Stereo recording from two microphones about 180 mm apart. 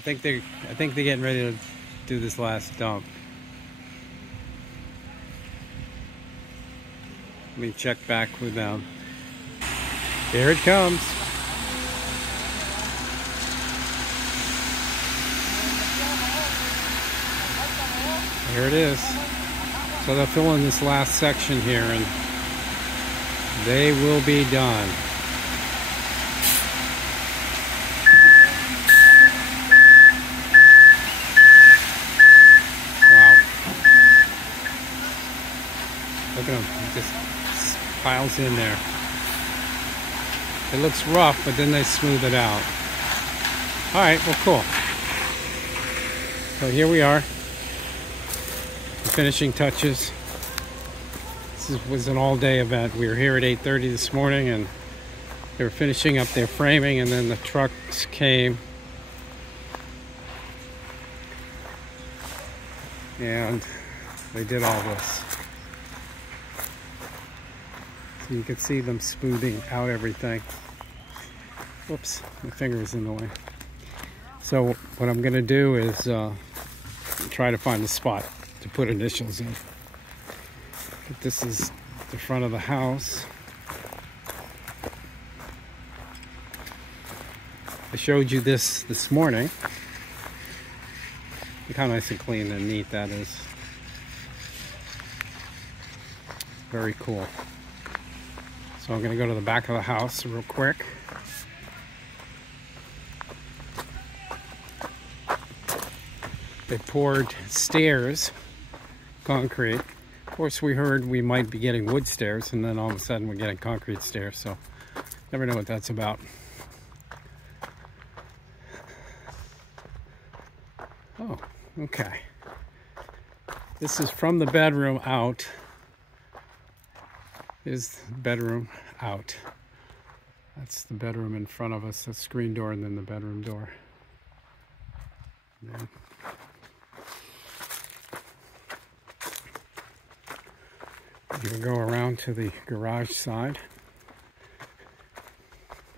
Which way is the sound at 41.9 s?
5° right (ahead or behind).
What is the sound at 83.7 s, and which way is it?
Clip-clop, 5° left (ahead or behind).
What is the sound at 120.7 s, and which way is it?
Walk, 5° left (ahead or behind).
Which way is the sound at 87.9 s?
5° right (ahead or behind).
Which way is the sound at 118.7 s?
5° left (ahead or behind).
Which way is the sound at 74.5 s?
10° right (ahead or behind).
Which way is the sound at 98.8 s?
Centre (ahead or behind).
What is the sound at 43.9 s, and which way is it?
Speech, 5° right (ahead or behind).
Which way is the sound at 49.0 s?
5° right (ahead or behind).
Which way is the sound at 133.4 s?
5° left (ahead or behind).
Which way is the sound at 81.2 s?
5° right (ahead or behind).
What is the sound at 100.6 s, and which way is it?
Speech, 15° left (ahead or behind).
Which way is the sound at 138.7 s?
Centre (ahead or behind).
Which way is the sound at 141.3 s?
Centre (ahead or behind).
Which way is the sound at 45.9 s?
70° right (ahead or behind).